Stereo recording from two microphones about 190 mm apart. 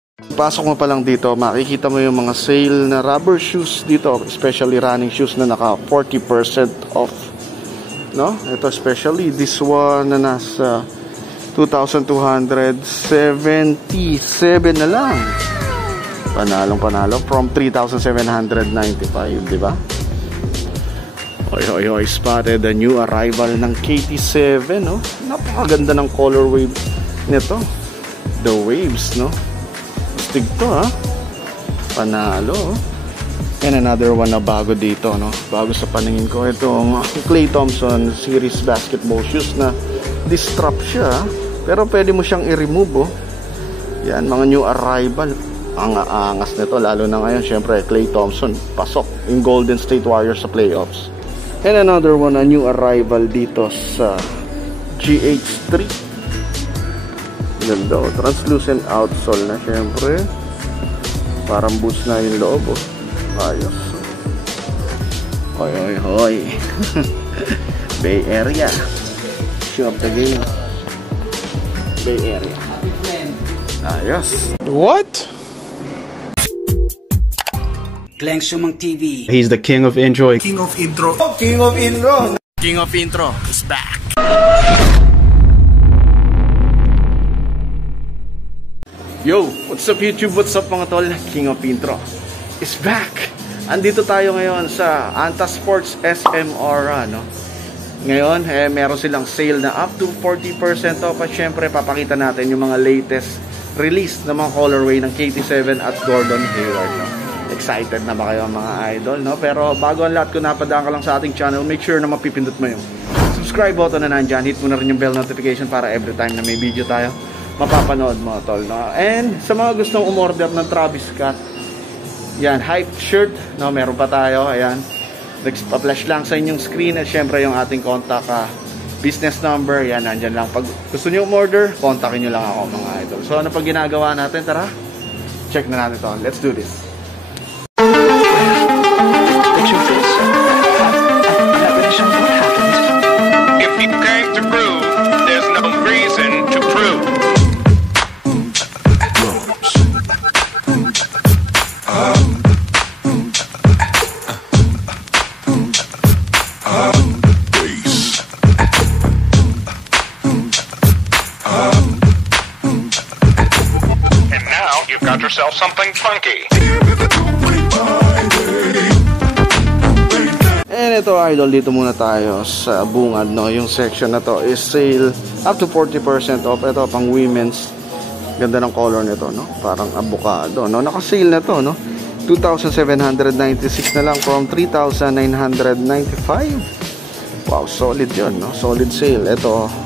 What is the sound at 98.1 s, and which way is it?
A man's voice, 5° right (ahead or behind).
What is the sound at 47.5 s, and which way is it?
Speech, 10° right (ahead or behind).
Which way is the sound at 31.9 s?
Centre (ahead or behind).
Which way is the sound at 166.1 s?
Centre (ahead or behind).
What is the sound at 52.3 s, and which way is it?
Speech, 5° right (ahead or behind).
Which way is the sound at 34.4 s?
5° right (ahead or behind).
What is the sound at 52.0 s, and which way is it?
Speech, 15° right (ahead or behind).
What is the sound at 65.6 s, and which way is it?
Speech, centre (ahead or behind).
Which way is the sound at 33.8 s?
15° right (ahead or behind).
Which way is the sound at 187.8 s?
Centre (ahead or behind).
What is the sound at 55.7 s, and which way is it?
Speech, centre (ahead or behind).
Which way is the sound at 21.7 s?
10° right (ahead or behind).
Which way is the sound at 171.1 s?
10° right (ahead or behind).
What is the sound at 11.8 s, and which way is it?
Speech, centre (ahead or behind).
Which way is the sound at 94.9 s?
Centre (ahead or behind).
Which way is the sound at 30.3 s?
Centre (ahead or behind).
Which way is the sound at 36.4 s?
15° right (ahead or behind).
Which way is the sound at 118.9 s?
10° right (ahead or behind).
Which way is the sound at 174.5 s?
5° left (ahead or behind).